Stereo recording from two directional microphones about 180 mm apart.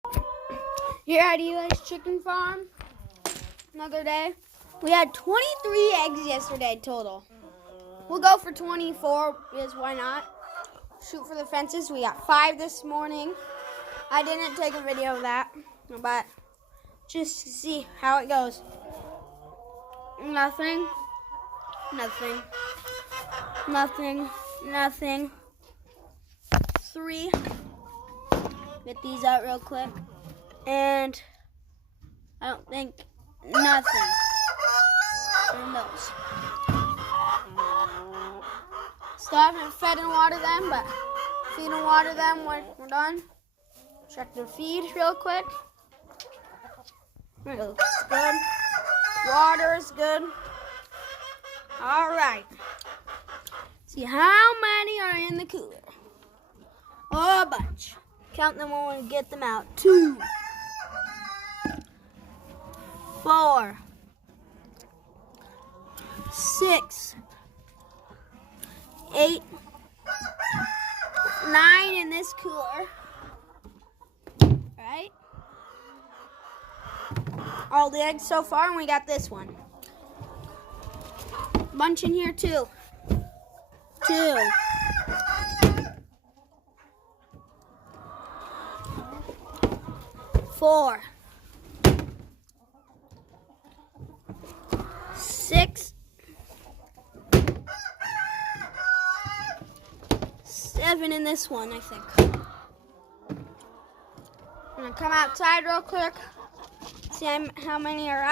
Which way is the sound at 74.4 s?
40° right (ahead or behind).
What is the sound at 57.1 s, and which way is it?
Speech, 5° right (ahead or behind).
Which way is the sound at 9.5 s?
20° left (ahead or behind).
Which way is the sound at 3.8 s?
10° right (ahead or behind).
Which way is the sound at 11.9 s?
20° right (ahead or behind).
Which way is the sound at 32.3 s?
15° right (ahead or behind).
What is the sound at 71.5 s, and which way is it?
A child's voice, 5° right (ahead or behind).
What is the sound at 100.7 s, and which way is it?
A woman's voice, 20° right (ahead or behind).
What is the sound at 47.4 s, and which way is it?
A woman's voice, 5° right (ahead or behind).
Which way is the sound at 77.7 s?
10° right (ahead or behind).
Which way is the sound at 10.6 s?
20° right (ahead or behind).